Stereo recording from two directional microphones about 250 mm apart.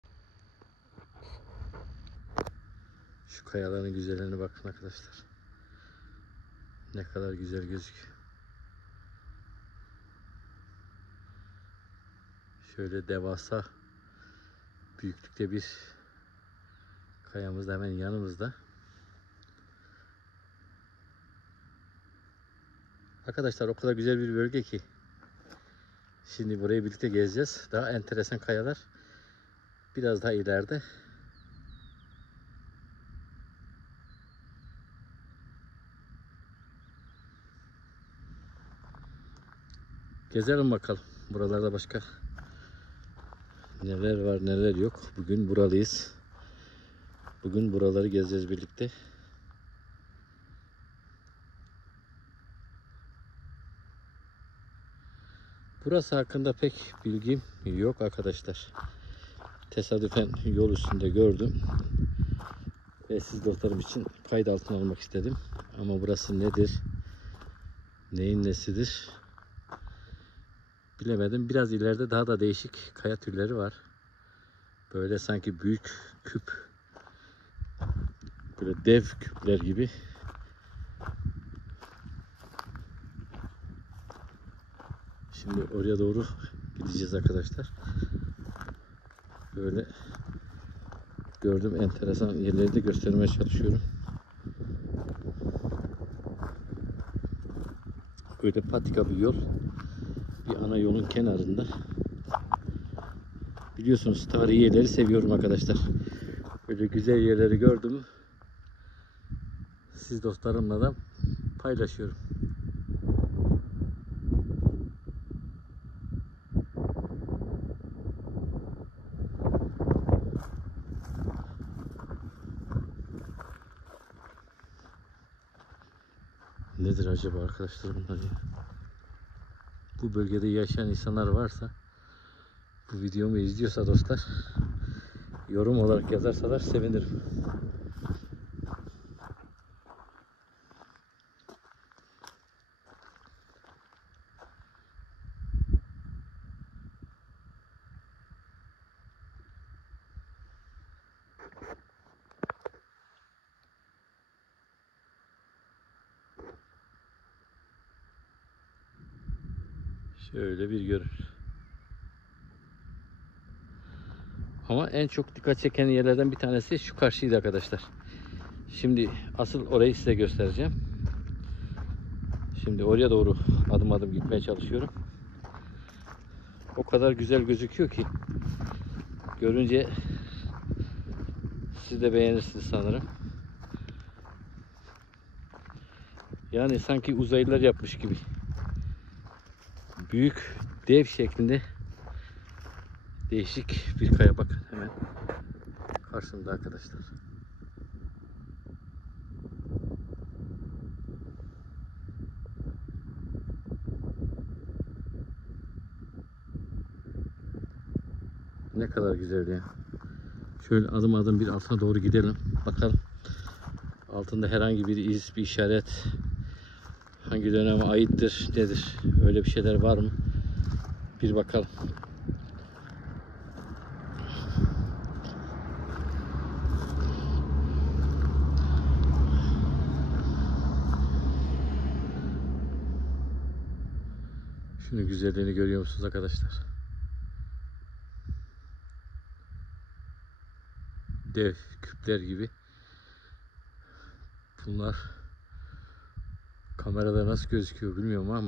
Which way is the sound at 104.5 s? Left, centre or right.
Right.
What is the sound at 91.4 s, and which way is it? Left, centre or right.
Speech, centre.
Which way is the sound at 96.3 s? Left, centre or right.
Left.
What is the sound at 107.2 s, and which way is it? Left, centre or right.
Speech, centre.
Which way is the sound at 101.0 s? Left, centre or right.
Centre.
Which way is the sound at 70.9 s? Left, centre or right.
Centre.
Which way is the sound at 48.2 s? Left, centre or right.
Centre.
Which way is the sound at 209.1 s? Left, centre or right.
Centre.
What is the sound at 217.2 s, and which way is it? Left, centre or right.
Speech, right.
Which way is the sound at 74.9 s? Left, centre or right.
Centre.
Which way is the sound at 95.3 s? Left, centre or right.
Centre.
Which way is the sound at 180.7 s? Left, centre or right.
Centre.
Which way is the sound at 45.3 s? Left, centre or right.
Centre.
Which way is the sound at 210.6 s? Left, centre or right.
Centre.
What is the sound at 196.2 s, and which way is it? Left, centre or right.
Speech, centre.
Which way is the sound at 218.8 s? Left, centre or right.
Right.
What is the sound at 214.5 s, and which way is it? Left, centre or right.
Speech, right.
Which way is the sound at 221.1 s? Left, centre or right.
Right.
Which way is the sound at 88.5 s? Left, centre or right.
Centre.